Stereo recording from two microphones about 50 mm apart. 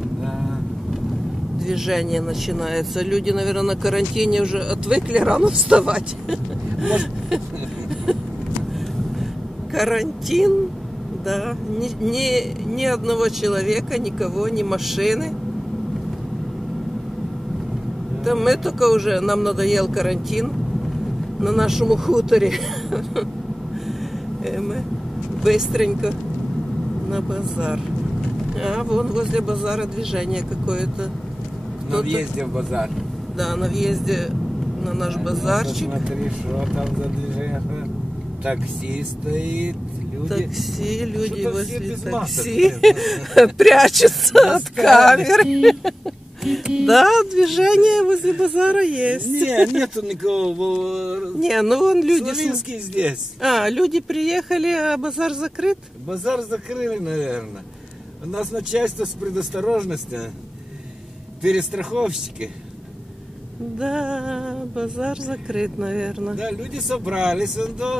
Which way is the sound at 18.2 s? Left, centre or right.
Centre.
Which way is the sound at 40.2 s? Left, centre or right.
Centre.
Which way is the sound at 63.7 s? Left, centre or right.
Centre.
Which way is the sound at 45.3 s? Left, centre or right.
Centre.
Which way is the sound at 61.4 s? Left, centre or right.
Centre.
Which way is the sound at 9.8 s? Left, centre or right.
Centre.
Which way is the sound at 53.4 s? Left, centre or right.
Centre.